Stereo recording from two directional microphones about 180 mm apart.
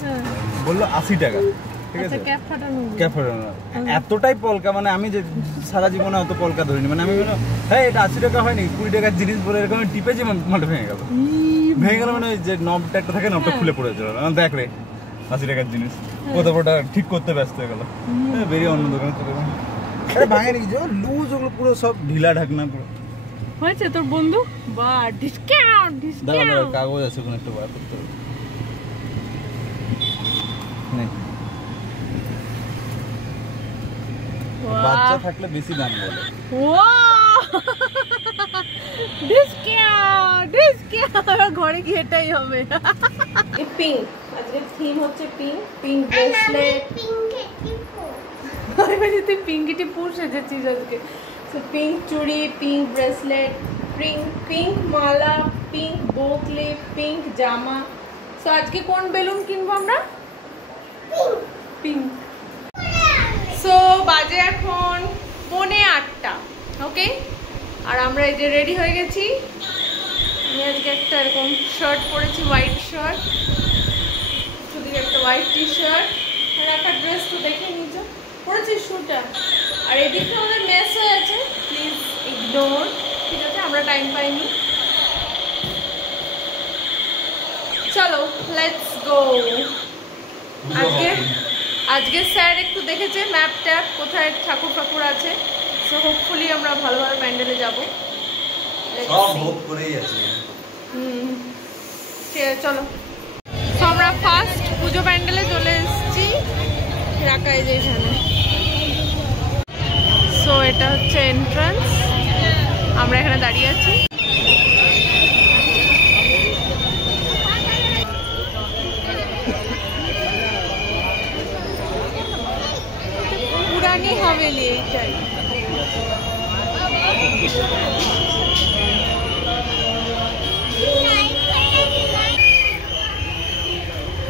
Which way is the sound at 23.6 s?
40° right (ahead or behind).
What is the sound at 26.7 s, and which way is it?
Speech, 50° left (ahead or behind).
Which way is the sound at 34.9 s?
35° right (ahead or behind).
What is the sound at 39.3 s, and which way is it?
Speech, 30° right (ahead or behind).